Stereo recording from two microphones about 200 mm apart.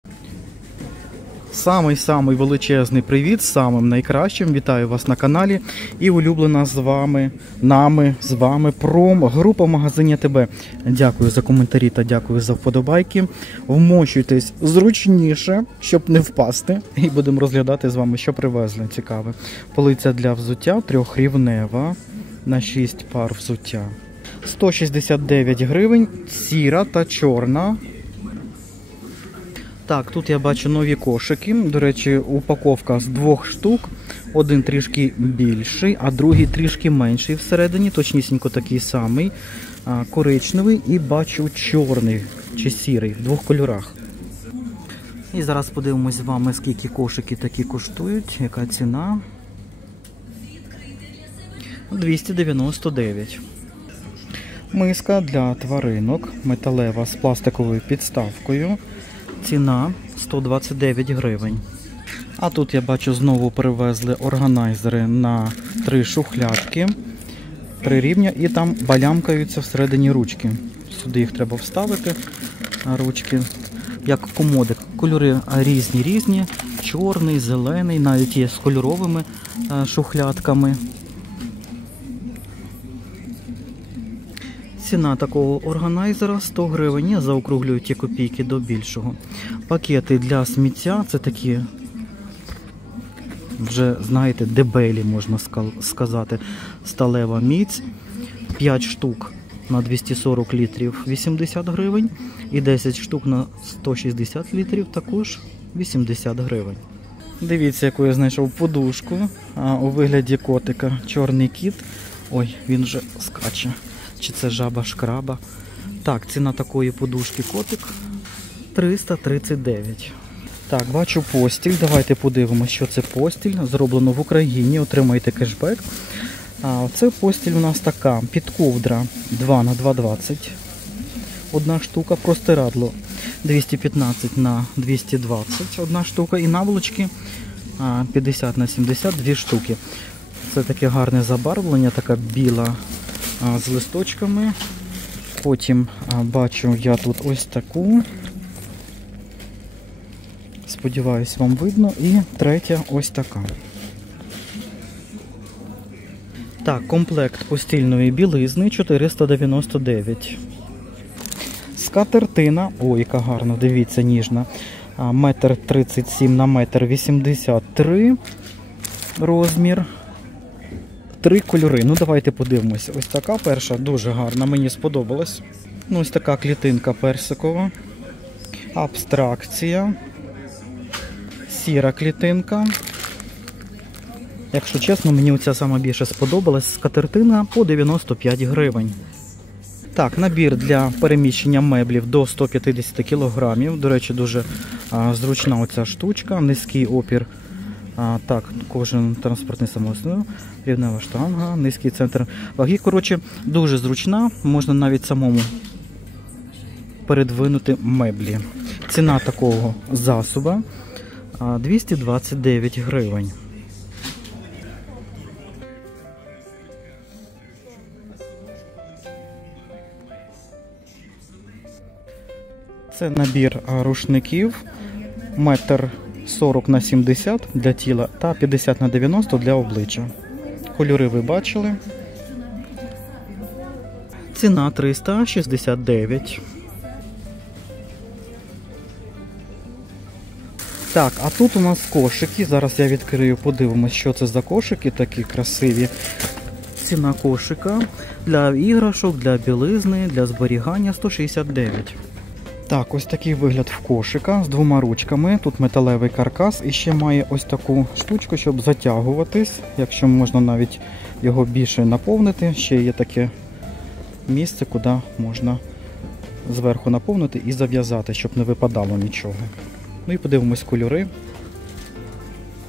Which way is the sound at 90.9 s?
5° left (ahead or behind).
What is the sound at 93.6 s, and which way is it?
Speech, 5° left (ahead or behind).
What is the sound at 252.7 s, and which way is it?
Speech, centre (ahead or behind).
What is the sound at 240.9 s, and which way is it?
Speech, 5° left (ahead or behind).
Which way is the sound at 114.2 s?
Centre (ahead or behind).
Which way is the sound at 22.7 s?
5° left (ahead or behind).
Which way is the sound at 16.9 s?
Centre (ahead or behind).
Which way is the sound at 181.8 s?
5° left (ahead or behind).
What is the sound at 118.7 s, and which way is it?
Speech, 10° left (ahead or behind).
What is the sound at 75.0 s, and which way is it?
Speech, 25° left (ahead or behind).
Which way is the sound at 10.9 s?
20° right (ahead or behind).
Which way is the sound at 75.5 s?
5° left (ahead or behind).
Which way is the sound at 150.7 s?
5° left (ahead or behind).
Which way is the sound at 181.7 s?
5° left (ahead or behind).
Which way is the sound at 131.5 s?
5° left (ahead or behind).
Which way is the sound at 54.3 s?
5° left (ahead or behind).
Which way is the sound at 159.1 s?
5° left (ahead or behind).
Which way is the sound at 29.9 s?
Centre (ahead or behind).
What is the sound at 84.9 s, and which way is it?
Speech, 5° left (ahead or behind).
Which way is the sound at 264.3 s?
5° left (ahead or behind).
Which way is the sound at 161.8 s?
5° left (ahead or behind).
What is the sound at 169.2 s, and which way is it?
Speech, 10° left (ahead or behind).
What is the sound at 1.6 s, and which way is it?
Speech, centre (ahead or behind).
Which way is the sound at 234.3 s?
Centre (ahead or behind).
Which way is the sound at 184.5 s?
5° left (ahead or behind).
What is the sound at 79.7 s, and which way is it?
Speech, 5° left (ahead or behind).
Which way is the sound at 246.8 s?
10° left (ahead or behind).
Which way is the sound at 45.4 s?
10° left (ahead or behind).